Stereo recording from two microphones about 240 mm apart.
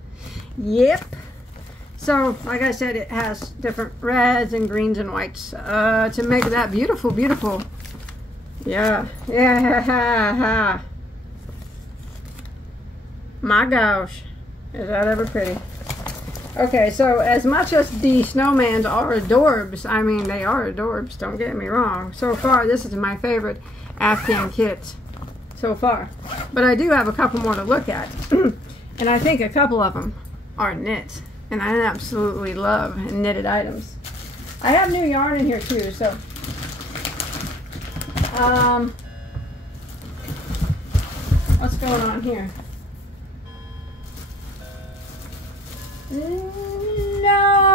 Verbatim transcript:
Yep. So, like I said, it has different reds and greens and whites uh, to make that beautiful, beautiful. Yeah. Yeah. My gosh. Is that ever pretty? Okay, so as much as the snowmans are adorbs, I mean, they are adorbs, don't get me wrong. So far, this is my favorite Afghan kit so far. But I do have a couple more to look at. And I think a couple of them are knit. And I absolutely love knitted items. I have new yarn in here too, so. Um, what's going on here? No.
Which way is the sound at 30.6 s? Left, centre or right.
Centre.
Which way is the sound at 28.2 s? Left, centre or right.
Centre.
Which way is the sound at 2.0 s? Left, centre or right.
Centre.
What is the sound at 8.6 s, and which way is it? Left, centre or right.
A woman's voice, centre.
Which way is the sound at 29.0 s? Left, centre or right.
Left.